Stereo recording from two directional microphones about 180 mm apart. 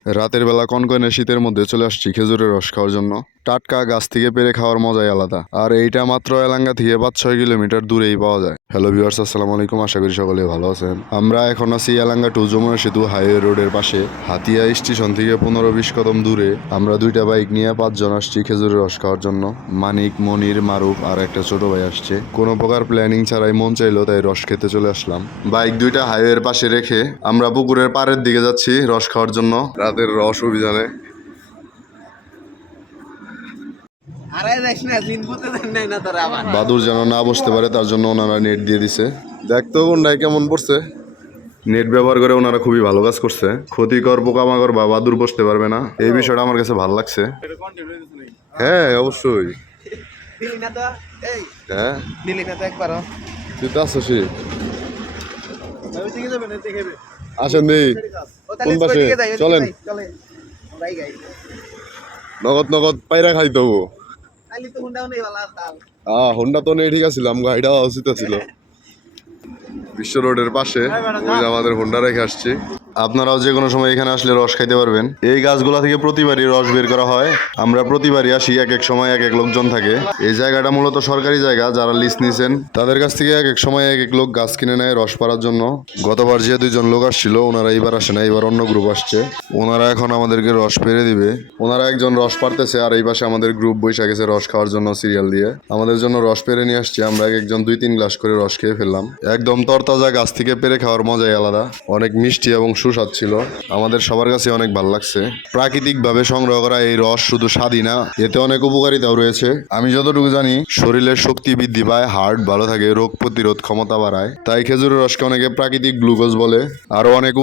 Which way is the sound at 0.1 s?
50° left (ahead or behind).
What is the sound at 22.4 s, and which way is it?
Speech, 60° left (ahead or behind).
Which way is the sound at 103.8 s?
45° left (ahead or behind).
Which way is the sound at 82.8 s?
50° left (ahead or behind).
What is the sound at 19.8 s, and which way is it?
Speech, 45° left (ahead or behind).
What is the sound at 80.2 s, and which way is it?
A man's voice, 15° left (ahead or behind).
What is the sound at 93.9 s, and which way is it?
Speech, 25° left (ahead or behind).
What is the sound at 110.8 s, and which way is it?
Speech, 65° left (ahead or behind).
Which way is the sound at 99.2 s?
50° left (ahead or behind).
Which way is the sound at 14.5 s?
65° left (ahead or behind).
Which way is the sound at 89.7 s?
70° left (ahead or behind).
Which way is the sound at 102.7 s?
35° left (ahead or behind).